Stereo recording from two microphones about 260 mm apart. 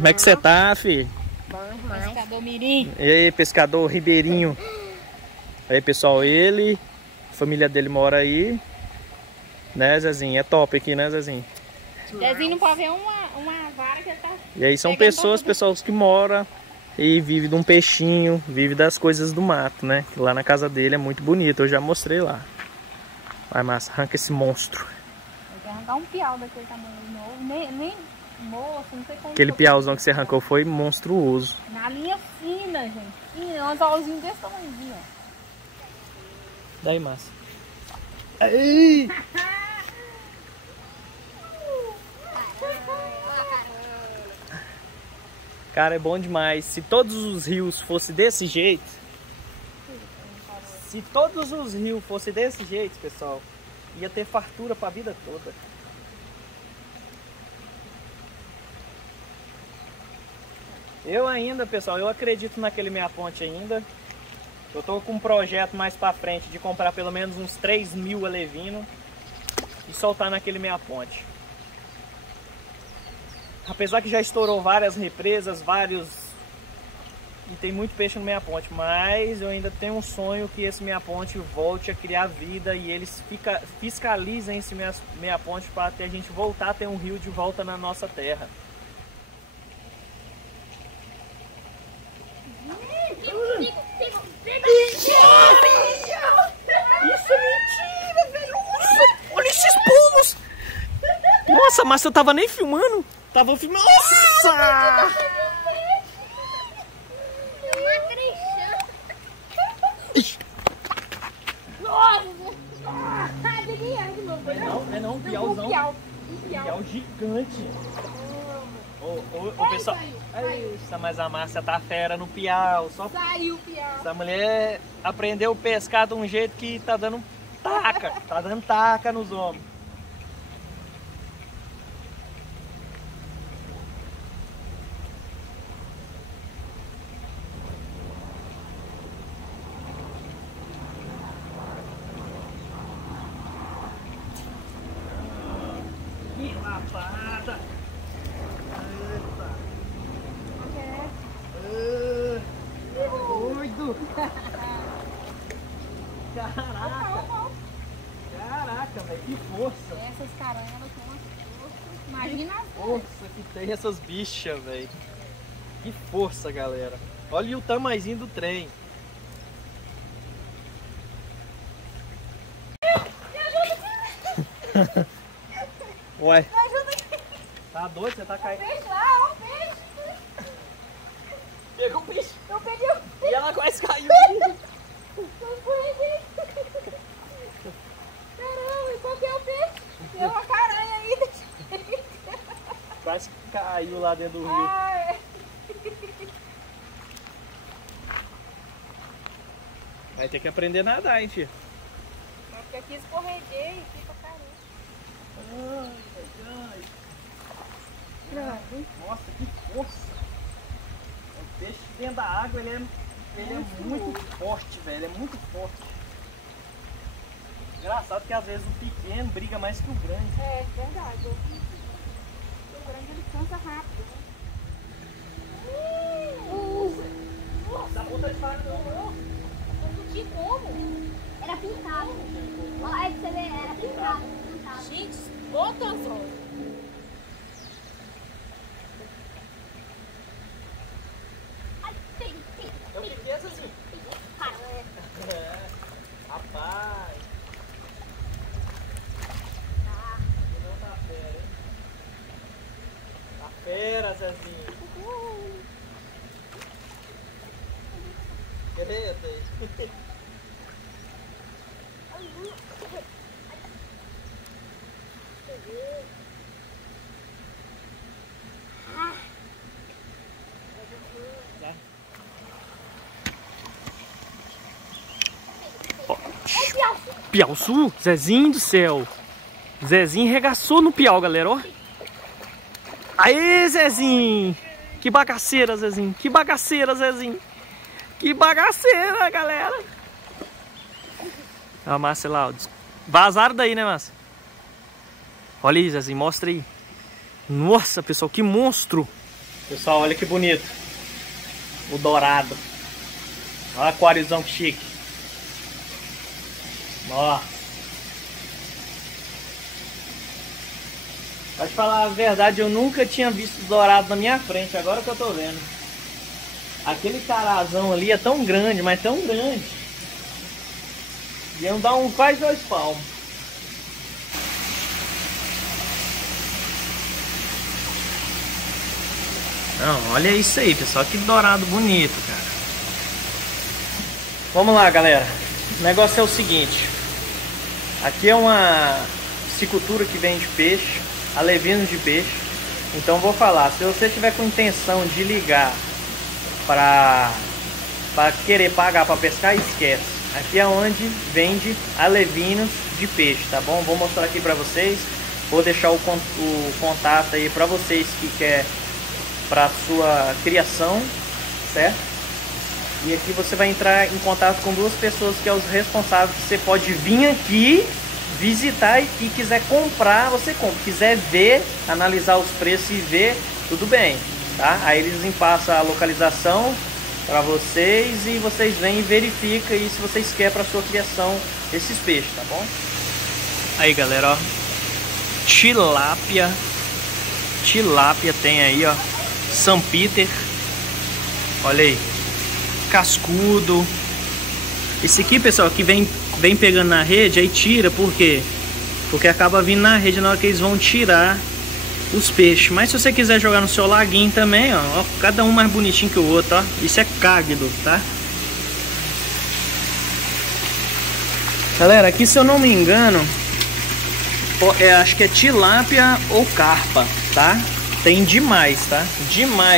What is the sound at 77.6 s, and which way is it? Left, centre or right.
Speech, centre.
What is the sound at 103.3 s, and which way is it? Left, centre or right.
A child's voice, left.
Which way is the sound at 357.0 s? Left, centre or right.
Centre.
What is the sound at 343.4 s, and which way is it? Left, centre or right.
Speech, centre.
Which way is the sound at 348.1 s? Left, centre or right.
Centre.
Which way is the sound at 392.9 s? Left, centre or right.
Centre.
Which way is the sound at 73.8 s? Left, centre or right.
Centre.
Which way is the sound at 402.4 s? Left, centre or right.
Centre.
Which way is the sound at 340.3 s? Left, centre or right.
Centre.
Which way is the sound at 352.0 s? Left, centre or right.
Centre.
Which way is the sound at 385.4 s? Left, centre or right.
Centre.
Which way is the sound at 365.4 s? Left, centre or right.
Centre.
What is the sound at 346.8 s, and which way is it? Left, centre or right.
Speech, centre.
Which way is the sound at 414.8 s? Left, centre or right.
Centre.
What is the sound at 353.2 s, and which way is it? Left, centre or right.
Speech, centre.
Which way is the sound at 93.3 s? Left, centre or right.
Right.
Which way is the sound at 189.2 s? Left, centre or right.
Centre.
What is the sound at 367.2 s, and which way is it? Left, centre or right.
Speech, centre.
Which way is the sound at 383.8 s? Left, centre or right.
Centre.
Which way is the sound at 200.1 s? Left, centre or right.
Left.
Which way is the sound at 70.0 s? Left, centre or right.
Centre.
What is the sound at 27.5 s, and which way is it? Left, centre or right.
Speech, centre.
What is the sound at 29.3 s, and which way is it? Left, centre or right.
Speech, centre.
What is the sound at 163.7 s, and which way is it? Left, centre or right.
Speech, centre.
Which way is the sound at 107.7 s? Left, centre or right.
Right.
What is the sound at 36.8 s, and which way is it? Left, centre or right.
Speech, right.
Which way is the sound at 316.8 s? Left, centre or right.
Centre.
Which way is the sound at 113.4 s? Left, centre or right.
Centre.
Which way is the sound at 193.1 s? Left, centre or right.
Centre.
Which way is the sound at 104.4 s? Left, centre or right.
Centre.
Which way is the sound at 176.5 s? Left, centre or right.
Centre.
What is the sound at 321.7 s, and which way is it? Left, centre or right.
Speech, centre.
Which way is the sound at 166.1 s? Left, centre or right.
Centre.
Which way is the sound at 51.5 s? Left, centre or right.
Centre.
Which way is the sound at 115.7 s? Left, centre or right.
Centre.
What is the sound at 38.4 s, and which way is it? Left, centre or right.
Speech, right.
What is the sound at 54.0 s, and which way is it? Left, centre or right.
Speech, centre.